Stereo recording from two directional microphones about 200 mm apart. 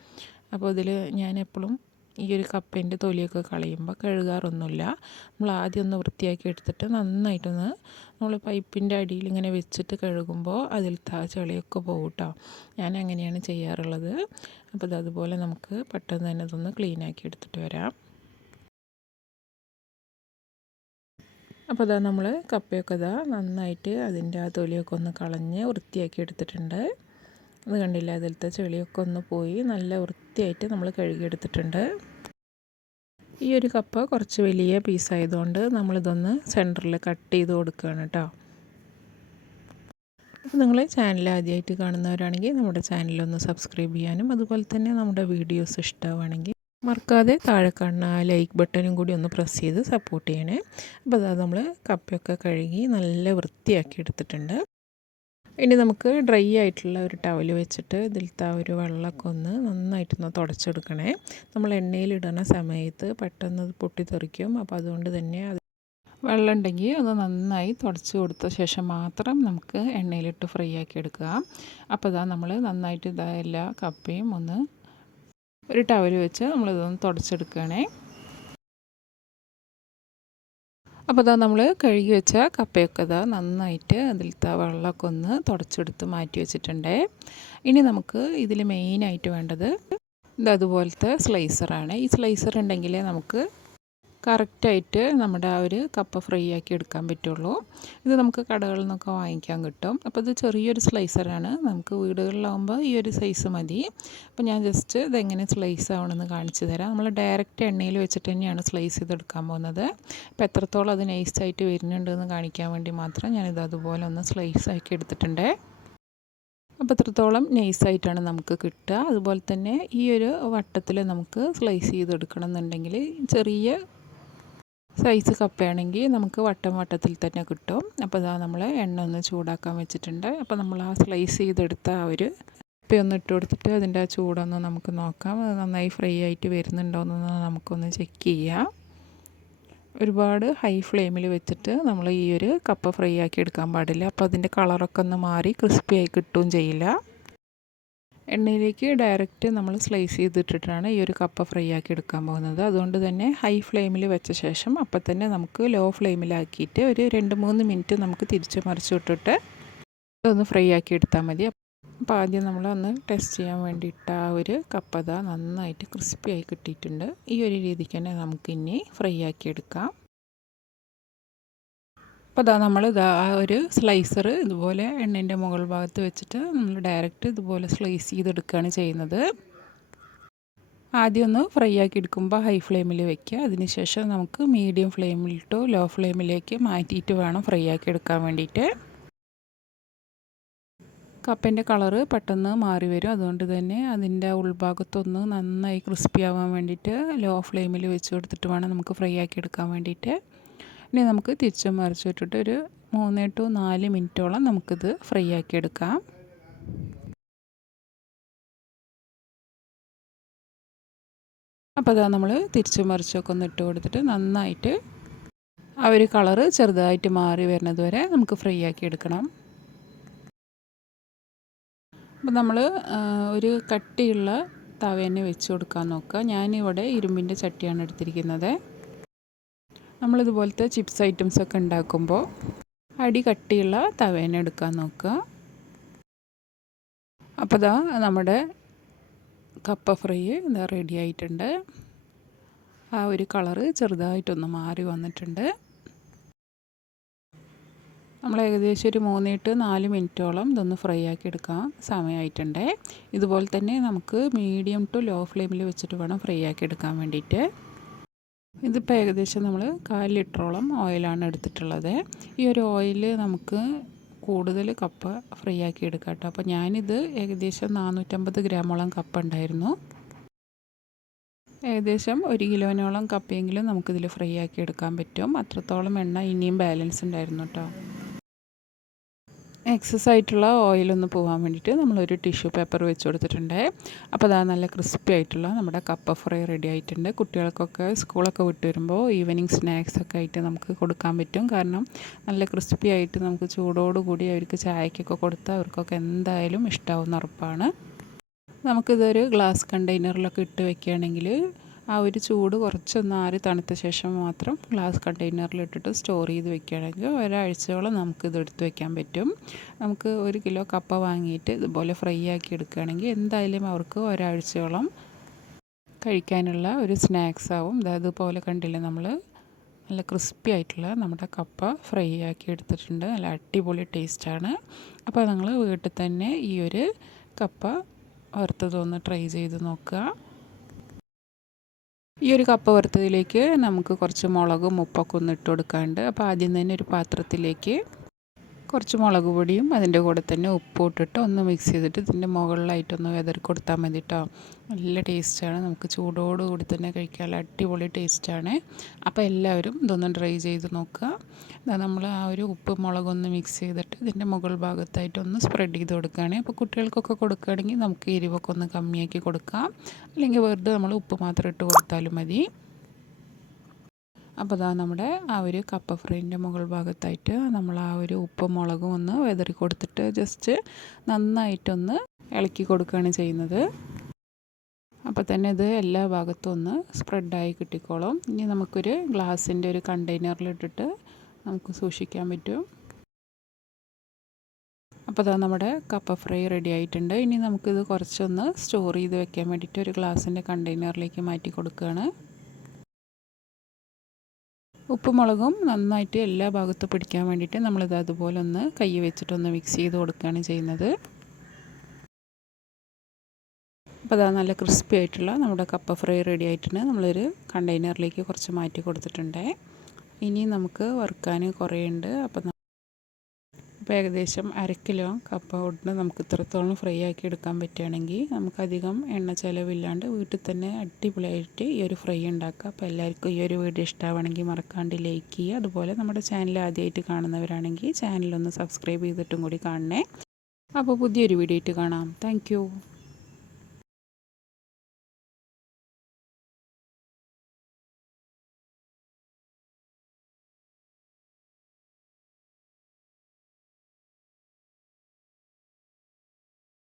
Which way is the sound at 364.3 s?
25° left (ahead or behind).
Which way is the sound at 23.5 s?
30° left (ahead or behind).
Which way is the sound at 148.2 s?
35° left (ahead or behind).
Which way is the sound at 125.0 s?
35° left (ahead or behind).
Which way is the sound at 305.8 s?
35° left (ahead or behind).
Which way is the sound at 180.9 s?
40° left (ahead or behind).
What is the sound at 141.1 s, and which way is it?
Speech, 40° left (ahead or behind).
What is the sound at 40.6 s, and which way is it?
Speech, 35° left (ahead or behind).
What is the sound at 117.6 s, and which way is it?
Speech, 35° left (ahead or behind).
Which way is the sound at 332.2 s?
35° left (ahead or behind).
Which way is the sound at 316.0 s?
35° left (ahead or behind).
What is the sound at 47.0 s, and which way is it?
Speech, 45° left (ahead or behind).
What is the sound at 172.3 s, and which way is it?
A woman's voice, 35° left (ahead or behind).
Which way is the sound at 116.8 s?
35° left (ahead or behind).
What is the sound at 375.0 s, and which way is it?
A woman's voice, 35° left (ahead or behind).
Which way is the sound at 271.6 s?
35° left (ahead or behind).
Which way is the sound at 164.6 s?
35° left (ahead or behind).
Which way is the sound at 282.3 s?
40° left (ahead or behind).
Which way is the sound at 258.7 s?
35° left (ahead or behind).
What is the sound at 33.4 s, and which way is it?
Speech, 30° left (ahead or behind).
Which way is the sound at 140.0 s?
35° left (ahead or behind).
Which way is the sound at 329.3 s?
35° left (ahead or behind).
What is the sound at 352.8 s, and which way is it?
A woman's voice, 35° left (ahead or behind).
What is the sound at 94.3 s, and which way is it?
A woman's voice, 35° left (ahead or behind).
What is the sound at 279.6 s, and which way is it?
A woman's voice, 40° left (ahead or behind).